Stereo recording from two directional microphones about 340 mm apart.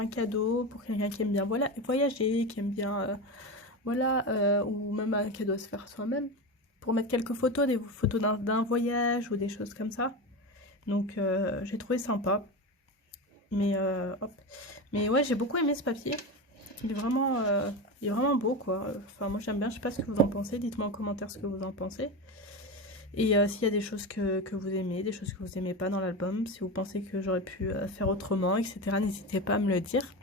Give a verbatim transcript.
un cadeau pour quelqu'un qui aime bien voilà, voyager, qui aime bien, euh, voilà, euh, ou même un cadeau à se faire soi-même, pour mettre quelques photos, des photos d'un d'un voyage ou des choses comme ça. Donc euh, j'ai trouvé sympa. Mais, euh, hop. Mais ouais, j'ai beaucoup aimé ce papier. Il est vraiment, euh, il est vraiment beau, quoi. Enfin, moi j'aime bien, je sais pas ce que vous en pensez. Dites-moi en commentaire ce que vous en pensez. Et euh, s'il y a des choses que, que vous aimez, des choses que vous aimez pas dans l'album, si vous pensez que j'aurais pu euh, faire autrement, et cetera, n'hésitez pas à me le dire.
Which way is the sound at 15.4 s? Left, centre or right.
Left.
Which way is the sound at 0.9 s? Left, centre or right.
Left.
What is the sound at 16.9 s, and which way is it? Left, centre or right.
Speech, left.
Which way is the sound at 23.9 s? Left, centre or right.
Left.